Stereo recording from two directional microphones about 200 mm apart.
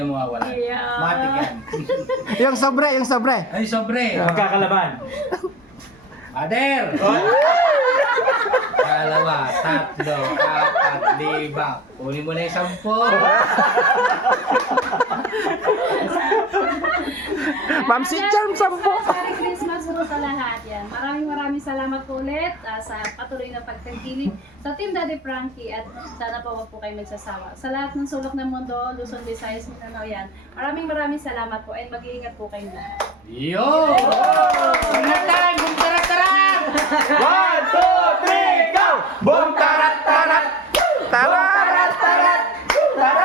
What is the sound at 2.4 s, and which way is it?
A man's voice, 20° left (ahead or behind).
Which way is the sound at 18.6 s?
10° left (ahead or behind).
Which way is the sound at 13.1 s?
15° left (ahead or behind).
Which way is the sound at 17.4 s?
5° left (ahead or behind).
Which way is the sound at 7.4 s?
10° left (ahead or behind).